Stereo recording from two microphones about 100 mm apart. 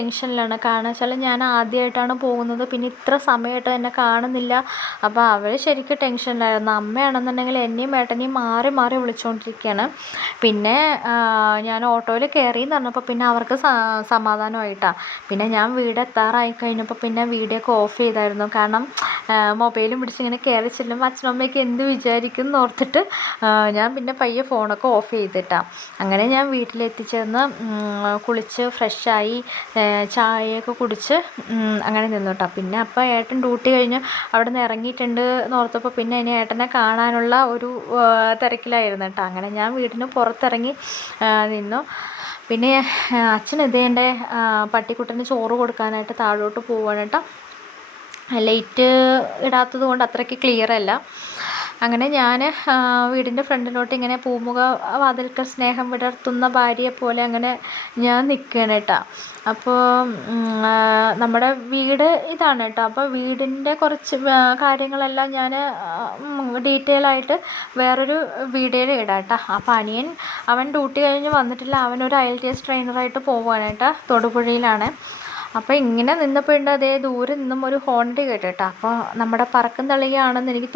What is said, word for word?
ടെൻഷനിലാണ്. കാരണം വെച്ചാൽ ഞാൻ ആദ്യമായിട്ടാണ് പോകുന്നത്, പിന്നെ ഇത്ര സമയമായിട്ട് എന്നെ കാണുന്നില്ല. അപ്പോൾ അവർ ശരിക്കും ടെൻഷനിലായിരുന്നു. അമ്മയാണെന്നുണ്ടെങ്കിൽ എന്നെയും ഏട്ടനെയും മാറി മാറി വിളിച്ചുകൊണ്ടിരിക്കുകയാണ്. പിന്നെ ഞാൻ ഓട്ടോയിൽ കയറി എന്ന് പറഞ്ഞപ്പോൾ പിന്നെ അവർക്ക് സമാധാനമായിട്ടാണ്. പിന്നെ ഞാൻ വീട് എത്താറായി കഴിഞ്ഞപ്പോൾ പിന്നെ വീഡിയോ ഒക്കെ ഓഫ് ചെയ്തായിരുന്നു. കാരണം മൊബൈലും പിടിച്ചിങ്ങനെ കയറി ചെല്ലുമ്പോൾ അച്ഛനമ്മയൊക്കെ എന്ത് വിചാരിക്കും എന്ന് ഓർത്തിട്ട് ഞാൻ പിന്നെ പയ്യെ ഫോണൊക്കെ ഓഫ് ചെയ്തിട്ടാണ്. അങ്ങനെ ഞാൻ വീട്ടിലെത്തിച്ചേർന്ന് കുളിച്ച് ഫ്രഷായി ചായയൊക്കെ കുടിച്ച് അങ്ങനെ നിന്നു കേട്ടോ. പിന്നെ അപ്പോൾ ഏട്ടൻ ഡ്യൂട്ടി കഴിഞ്ഞ് അവിടെ നിന്ന് ഇറങ്ങിയിട്ടുണ്ട് എന്ന് ഓർത്തപ്പോൾ പിന്നെ ഇനി ഏട്ടനെ കാണാനുള്ള ഒരു തിരക്കിലായിരുന്നു കേട്ടോ. അങ്ങനെ ഞാൻ വീടിന് പുറത്തിറങ്ങി നിന്നു. പിന്നെ അച്ഛൻ ഇത് എൻ്റെ പട്ടിക്കുട്ടന് ചോറ് കൊടുക്കാനായിട്ട് താഴോട്ട് പോവുകയാണ് കേട്ടോ. ലൈറ്റ് ഇടാത്തത് കൊണ്ട് അത്രയ്ക്ക് ക്ലിയർ അല്ല. അങ്ങനെ ഞാൻ വീടിൻ്റെ ഫ്രണ്ടിലോട്ട് ഇങ്ങനെ പൂമുഖ വാതിൽക്കൽ സ്നേഹം വിടർത്തുന്ന ഭാര്യയെ പോലെ അങ്ങനെ ഞാൻ നിൽക്കുകയാണ് കേട്ടോ. അപ്പോൾ നമ്മുടെ വീട് ഇതാണ് കേട്ടോ. അപ്പോൾ വീടിൻ്റെ കുറച്ച് കാര്യങ്ങളെല്ലാം ഞാൻ ഡീറ്റെയിൽ ആയിട്ട് വേറൊരു വീഡിയോയിൽ ഇടാം കേട്ടോ. അപ്പോൾ അനിയൻ അവൻ ഡ്യൂട്ടി കഴിഞ്ഞ് വന്നിട്ടില്ല. അവനൊരു ഐ എൽ ടി എസ് ട്രെയിനറായിട്ട് പോവുകയാണ് കേട്ടോ. തൊടുപുഴയിലാണ്. അപ്പോൾ ഇങ്ങനെ നിന്നപ്പോഴുണ്ട് അതേ ദൂരെ നിന്നും ഒരു ഹോണ്ട കേട്ടോ. അപ്പോൾ നമ്മുടെ പറക്കും തളികയാണെന്ന് എനിക്ക്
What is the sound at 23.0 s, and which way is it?
A woman's voice, 35° right (ahead or behind).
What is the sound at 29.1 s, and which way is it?
Speech, 25° left (ahead or behind).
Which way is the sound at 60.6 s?
25° right (ahead or behind).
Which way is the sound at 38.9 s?
30° right (ahead or behind).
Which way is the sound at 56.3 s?
20° right (ahead or behind).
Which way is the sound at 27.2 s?
30° right (ahead or behind).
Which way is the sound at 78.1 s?
35° left (ahead or behind).